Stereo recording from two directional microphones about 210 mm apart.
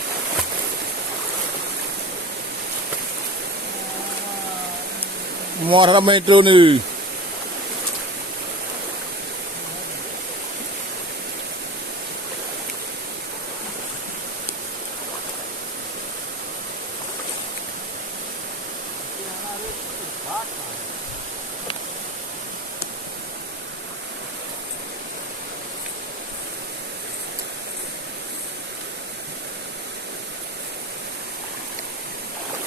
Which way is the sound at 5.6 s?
25° right (ahead or behind).